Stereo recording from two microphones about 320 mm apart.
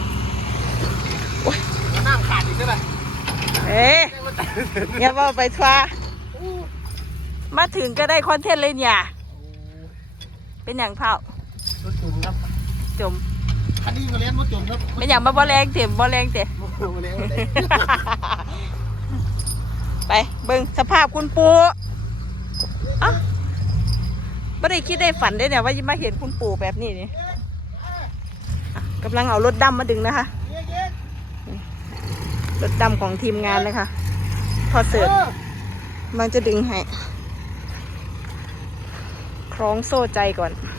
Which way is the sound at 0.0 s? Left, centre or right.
Centre.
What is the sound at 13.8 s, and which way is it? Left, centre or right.
Speech, centre.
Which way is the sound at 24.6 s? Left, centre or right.
Centre.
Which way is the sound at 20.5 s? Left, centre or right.
Centre.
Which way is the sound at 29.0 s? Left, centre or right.
Centre.